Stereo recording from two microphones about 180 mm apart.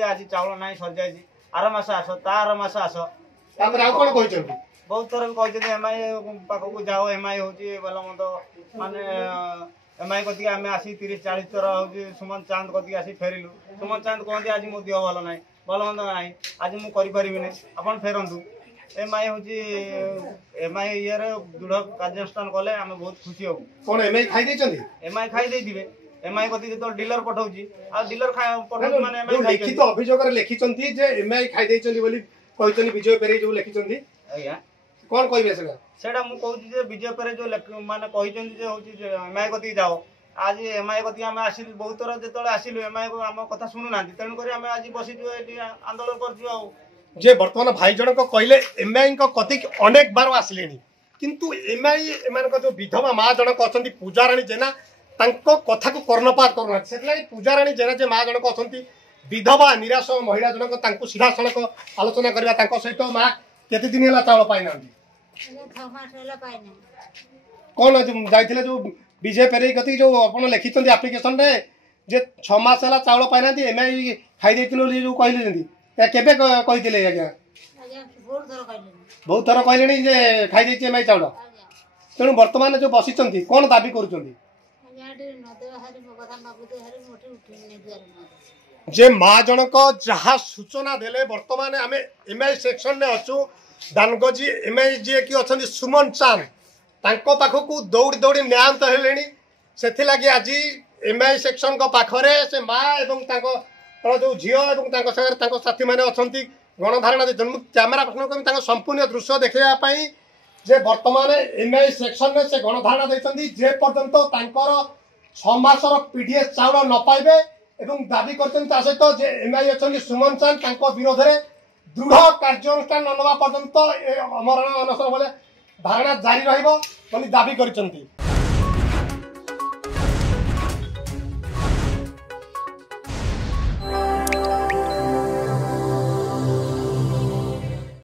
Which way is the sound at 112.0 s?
40° left (ahead or behind).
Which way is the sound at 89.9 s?
10° left (ahead or behind).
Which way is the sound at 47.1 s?
30° left (ahead or behind).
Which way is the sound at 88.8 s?
40° left (ahead or behind).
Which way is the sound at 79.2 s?
35° left (ahead or behind).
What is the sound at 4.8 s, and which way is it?
A man's voice, centre (ahead or behind).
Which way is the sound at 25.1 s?
5° right (ahead or behind).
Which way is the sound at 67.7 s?
40° left (ahead or behind).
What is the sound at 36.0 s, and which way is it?
A man's voice, centre (ahead or behind).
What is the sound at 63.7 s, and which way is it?
Speech, 20° left (ahead or behind).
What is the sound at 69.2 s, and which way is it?
Speech, 45° left (ahead or behind).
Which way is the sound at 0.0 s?
Centre (ahead or behind).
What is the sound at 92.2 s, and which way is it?
A man's voice, centre (ahead or behind).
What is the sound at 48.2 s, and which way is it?
Speech, 5° left (ahead or behind).